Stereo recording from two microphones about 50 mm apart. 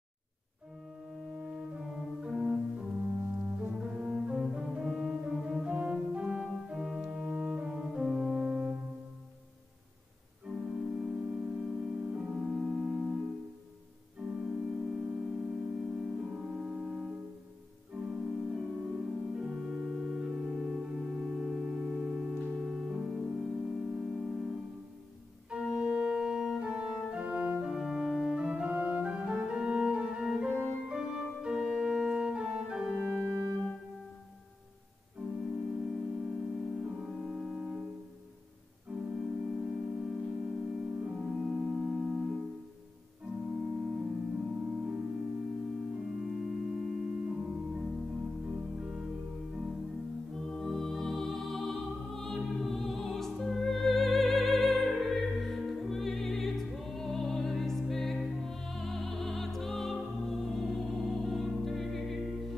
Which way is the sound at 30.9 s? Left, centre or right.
Centre.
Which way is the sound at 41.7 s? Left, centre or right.
Centre.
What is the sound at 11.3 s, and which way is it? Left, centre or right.
Music, centre.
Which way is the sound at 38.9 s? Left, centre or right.
Right.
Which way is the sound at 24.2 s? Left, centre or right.
Centre.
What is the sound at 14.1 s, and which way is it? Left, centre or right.
Keyboard, centre.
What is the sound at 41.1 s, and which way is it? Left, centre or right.
Organ, centre.